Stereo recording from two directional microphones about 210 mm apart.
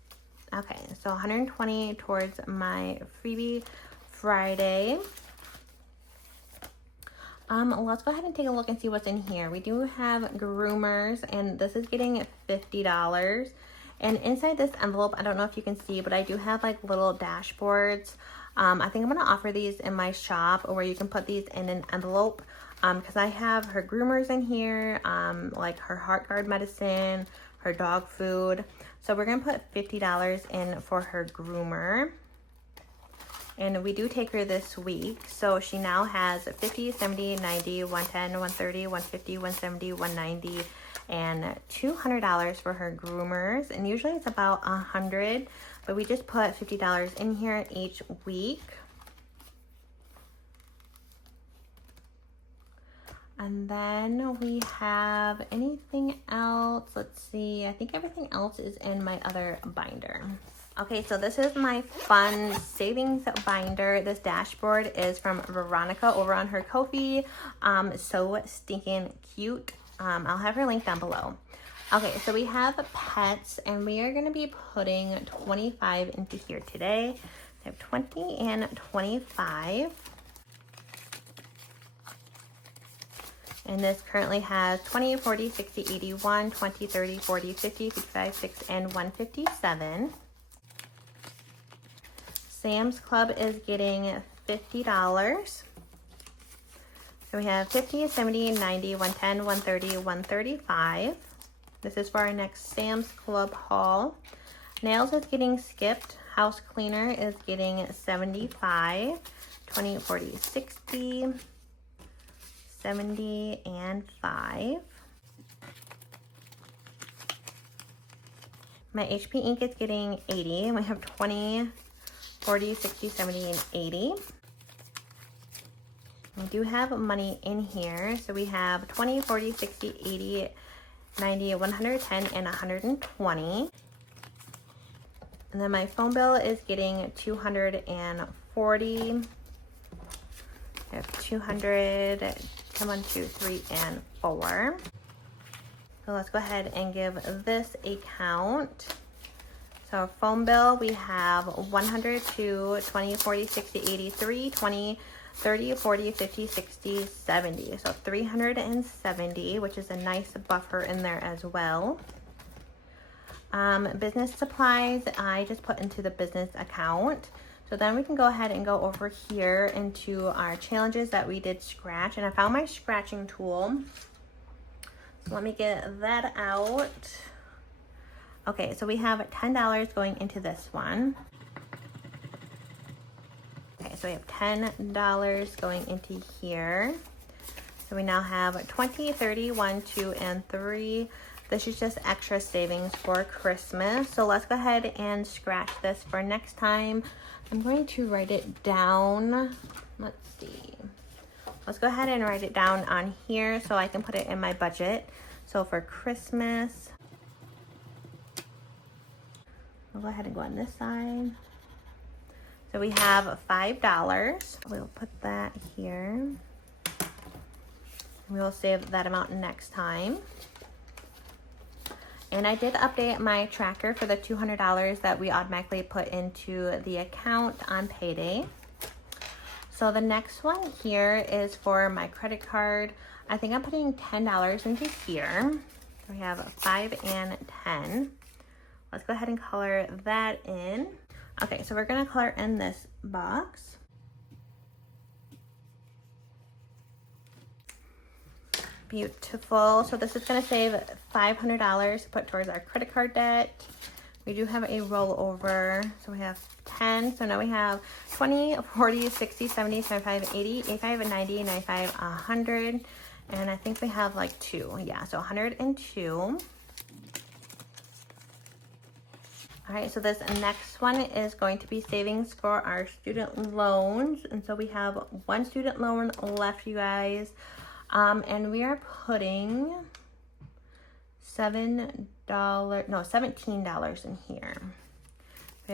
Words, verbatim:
Okay, so one hundred twenty towards my freebie Friday. Um, let's go ahead and take a look and see what's in here. We do have groomers, and this is getting fifty dollars. And inside this envelope, I don't know if you can see, but I do have like little dashboards. Um, I think I'm gonna offer these in my shop, where you can put these in an envelope. Um, because I have her groomers in here, um, like her Heartgard medicine, her dog food. So we're gonna put fifty dollars in for her groomer. And we do take her this week. So she now has fifty, seventy, ninety, one ten, one thirty, one fifty, one seventy, one ninety, and two hundred dollars for her groomers. And usually it's about one hundred dollars, but we just put fifty dollars in here each week. And then we have anything else? Let's see. I think everything else is in my other binder. Okay, so this is my fun savings binder. This dashboard is from Veronica over on her Ko-fi. Um, so stinking cute. Um, I'll have her link down below. Okay, so we have pets, and we are going to be putting twenty-five into here today. I have twenty and twenty-five. And this currently has twenty, forty, sixty, eighty-one, twenty, thirty, forty, fifty, fifty-five, six, and one fifty-seven. Sam's Club is getting fifty dollars. So we have fifty, seventy, ninety, one ten, one thirty, one thirty-five. This is for our next Sam's Club haul. Nails is getting skipped. House cleaner is getting seventy-five, twenty, forty, sixty, seventy, and five. My H P ink is getting eighty, and we have twenty, forty, sixty, seventy, and eighty. We do have money in here, so we have twenty, forty, sixty, eighty, ninety, one hundred ten, and one hundred twenty. And then my phone bill is getting two hundred forty. I have two hundred, come on, two, three, and four. So let's go ahead and give this a count. So phone bill, we have one hundred two, twenty, forty, sixty, eighty-three, twenty, thirty, forty, fifty, sixty, seventy. So three hundred seventy, which is a nice buffer in there as well. Um, business supplies, I just put into the business account. So then we can go ahead and go over here into our challenges that we did scratch. And I found my scratching tool. So let me get that out. Okay, so we have ten dollars going into this one. Okay, so we have ten dollars going into here. So we now have twenty, thirty, one, two, and three. This is just extra savings for Christmas. So let's go ahead and scratch this for next time. I'm going to write it down. Let's see. Let's go ahead and write it down on here so I can put it in my budget. So for Christmas, I'll go ahead and go on this side. So we have five dollars. We'll put that here. We will save that amount next time. And I did update my tracker for the two hundred dollars that we automatically put into the account on payday. So the next one here is for my credit card. I think I'm putting ten dollars into here. So we have five and ten. Let's go ahead and color that in. Okay, so we're gonna color in this box. Beautiful. So this is going to save five hundred dollars to put towards our credit card debt. We do have a rollover. So we have ten. So now we have twenty, forty, sixty, seventy, seventy-five, eighty, eighty-five, ninety, ninety-five, one hundred. And I think we have like two. Yeah, so one hundred two. All right, so this next one is going to be savings for our student loans. And so we have one student loan left, you guys. Um, and we are putting seven dollars, no, seventeen dollars in here.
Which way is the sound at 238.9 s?
Centre (ahead or behind).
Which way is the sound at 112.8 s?
Centre (ahead or behind).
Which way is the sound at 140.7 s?
15° left (ahead or behind).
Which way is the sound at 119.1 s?
15° left (ahead or behind).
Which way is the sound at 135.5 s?
15° left (ahead or behind).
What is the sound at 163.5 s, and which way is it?
Speech, 15° left (ahead or behind).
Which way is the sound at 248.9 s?
10° left (ahead or behind).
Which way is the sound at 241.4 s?
15° left (ahead or behind).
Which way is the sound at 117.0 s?
10° left (ahead or behind).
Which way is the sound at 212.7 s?
10° left (ahead or behind).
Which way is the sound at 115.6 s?
5° left (ahead or behind).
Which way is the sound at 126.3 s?
15° left (ahead or behind).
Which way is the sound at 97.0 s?
10° left (ahead or behind).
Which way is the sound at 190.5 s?
10° left (ahead or behind).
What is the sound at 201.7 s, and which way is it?
Speech, 15° left (ahead or behind).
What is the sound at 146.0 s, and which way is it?
Speech, 15° left (ahead or behind).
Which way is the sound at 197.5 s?
25° left (ahead or behind).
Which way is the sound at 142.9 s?
20° left (ahead or behind).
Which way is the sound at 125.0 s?
5° left (ahead or behind).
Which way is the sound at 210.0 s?
15° left (ahead or behind).